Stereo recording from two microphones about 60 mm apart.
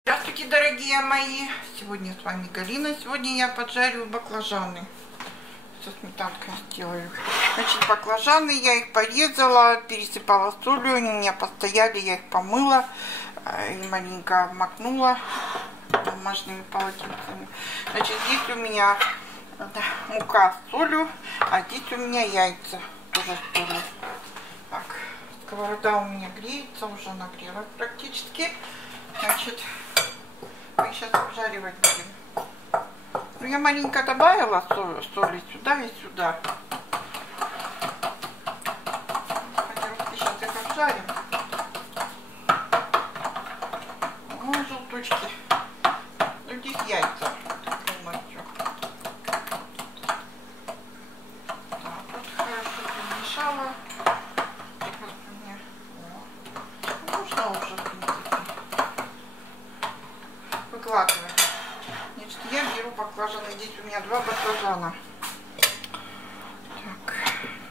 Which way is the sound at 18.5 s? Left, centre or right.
Left.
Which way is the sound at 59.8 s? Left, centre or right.
Centre.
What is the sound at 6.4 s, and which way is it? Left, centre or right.
Speech, left.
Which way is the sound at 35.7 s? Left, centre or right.
Centre.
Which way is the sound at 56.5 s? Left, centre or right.
Centre.